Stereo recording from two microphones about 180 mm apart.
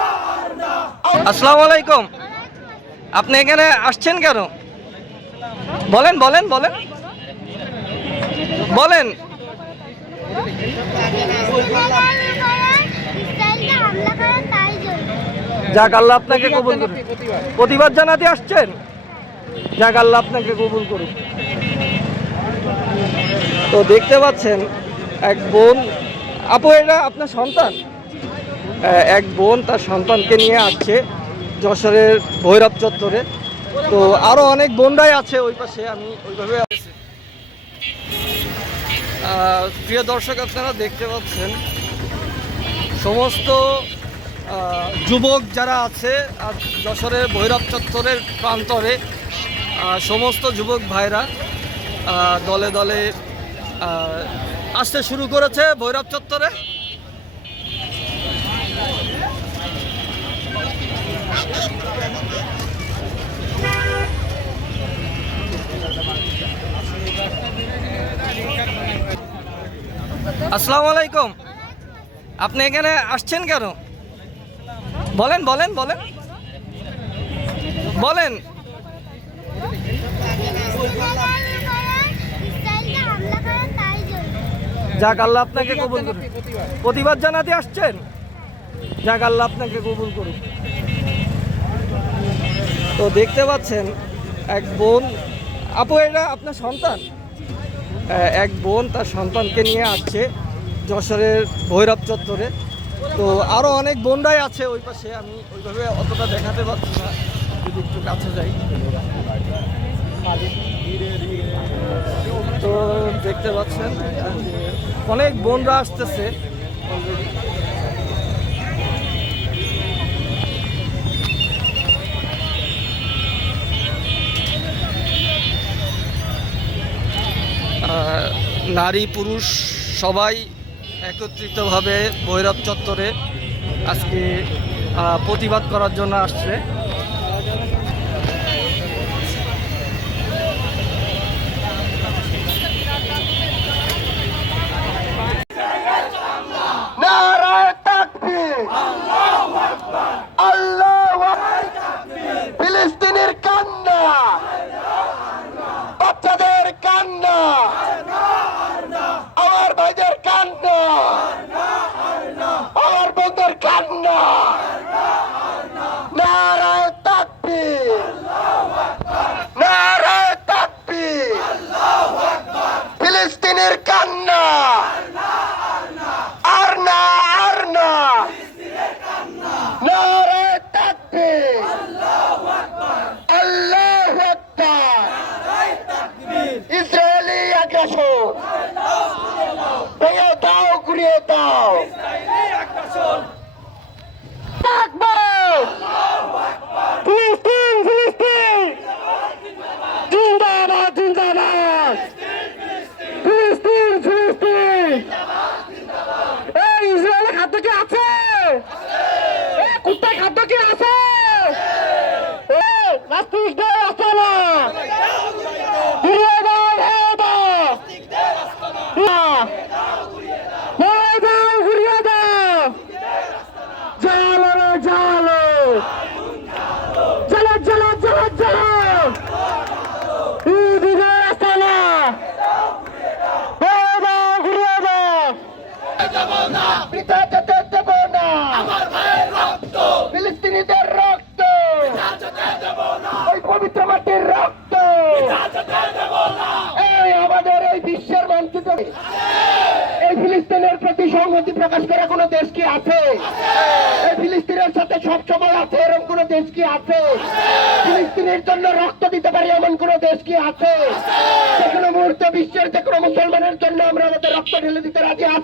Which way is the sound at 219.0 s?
35° left (ahead or behind).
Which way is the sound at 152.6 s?
30° left (ahead or behind).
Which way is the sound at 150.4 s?
30° left (ahead or behind).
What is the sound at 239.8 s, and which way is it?
Battle cry, 25° right (ahead or behind).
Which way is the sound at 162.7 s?
40° left (ahead or behind).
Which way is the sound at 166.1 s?
35° left (ahead or behind).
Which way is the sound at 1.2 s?
10° left (ahead or behind).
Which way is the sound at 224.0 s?
55° left (ahead or behind).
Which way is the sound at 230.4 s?
60° left (ahead or behind).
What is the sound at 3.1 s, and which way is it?
A man's voice, 10° left (ahead or behind).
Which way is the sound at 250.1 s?
50° right (ahead or behind).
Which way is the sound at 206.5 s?
65° left (ahead or behind).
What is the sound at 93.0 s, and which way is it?
Speech, 10° left (ahead or behind).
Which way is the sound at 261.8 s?
45° right (ahead or behind).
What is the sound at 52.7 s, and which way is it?
Speech, 10° right (ahead or behind).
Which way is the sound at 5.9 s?
10° left (ahead or behind).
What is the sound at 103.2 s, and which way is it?
Speech, 20° left (ahead or behind).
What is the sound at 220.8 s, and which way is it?
Battle cry, 50° left (ahead or behind).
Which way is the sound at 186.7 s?
45° right (ahead or behind).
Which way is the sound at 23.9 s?
10° left (ahead or behind).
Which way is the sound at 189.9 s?
40° left (ahead or behind).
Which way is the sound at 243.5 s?
30° right (ahead or behind).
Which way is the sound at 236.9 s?
20° right (ahead or behind).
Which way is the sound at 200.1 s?
50° left (ahead or behind).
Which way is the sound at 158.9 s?
35° left (ahead or behind).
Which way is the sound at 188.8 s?
35° left (ahead or behind).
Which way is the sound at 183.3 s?
60° right (ahead or behind).